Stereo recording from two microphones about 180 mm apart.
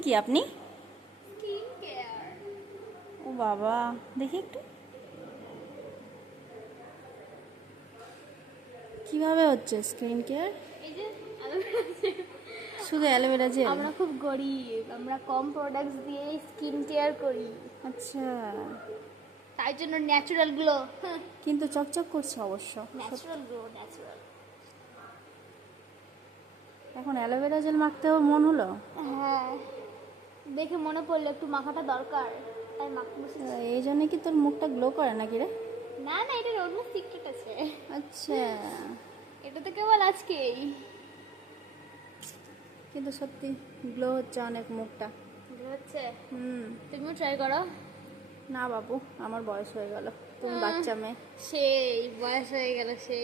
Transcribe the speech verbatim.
কি আপনি? Skin care. ও বাবা, দেখি একটু কিভাবে হচ্ছে স্কিন কেয়ার। এই যে শুধু অ্যালোভেরা জেল। আমরা খুব গরিব, আমরা কম প্রোডাক্টস দিয়ে স্কিন কেয়ার করি। আচ্ছা, তাই জন্য ন্যাচারাল গ্লো। কিন্তু চকচক করছে অবশ্য। Natural glow, natural. এখন অ্যালোভেরা জেল মাখতেও মন হলো। হ্যাঁ, দেখে মনে পড়লো একটু মাখাটা দরকার, তাই মাখতে বসেছি। এই জন্য কি তোর মুখটা গ্লো করে নাকি রে? না না, এটার অন্য সিক্রেট আছে। আচ্ছা, এটা তো কেবল আজকেই, কিন্তু সত্যি গ্লো হচ্ছে অনেক মুখটা। গ্লো হচ্ছে? হুম। তুমিও ট্রাই করো। না বাবু, আমার বয়স হয়ে গেল, তুমি বাচ্চা মেয়ে। সেই বয়স হয়ে গেল সেই।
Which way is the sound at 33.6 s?
20° right (ahead or behind).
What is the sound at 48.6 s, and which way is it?
Speech, 15° right (ahead or behind).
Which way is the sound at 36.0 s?
30° right (ahead or behind).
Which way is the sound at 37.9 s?
25° right (ahead or behind).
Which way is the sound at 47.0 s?
30° right (ahead or behind).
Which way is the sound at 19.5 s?
45° right (ahead or behind).